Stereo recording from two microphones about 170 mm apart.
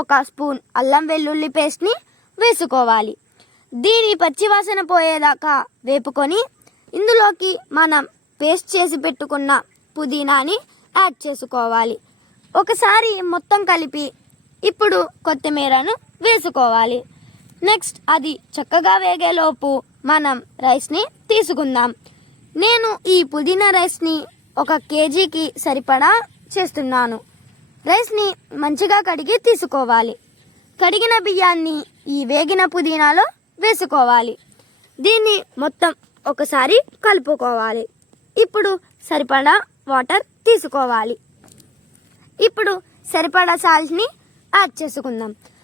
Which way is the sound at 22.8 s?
20° left (ahead or behind).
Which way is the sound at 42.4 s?
15° left (ahead or behind).